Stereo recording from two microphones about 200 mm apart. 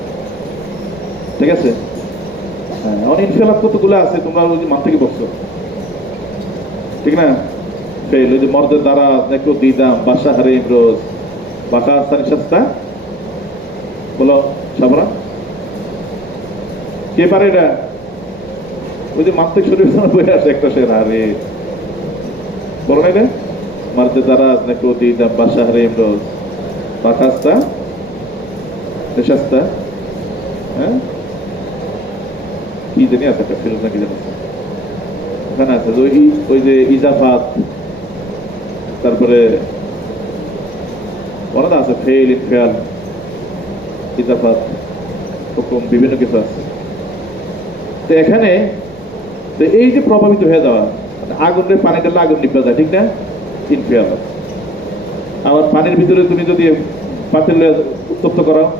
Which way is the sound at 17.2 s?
55° left (ahead or behind).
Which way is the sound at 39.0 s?
60° left (ahead or behind).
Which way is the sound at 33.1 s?
55° left (ahead or behind).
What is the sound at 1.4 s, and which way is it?
A man's voice, 55° left (ahead or behind).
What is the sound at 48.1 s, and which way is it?
A man's voice, 55° left (ahead or behind).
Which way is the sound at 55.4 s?
55° left (ahead or behind).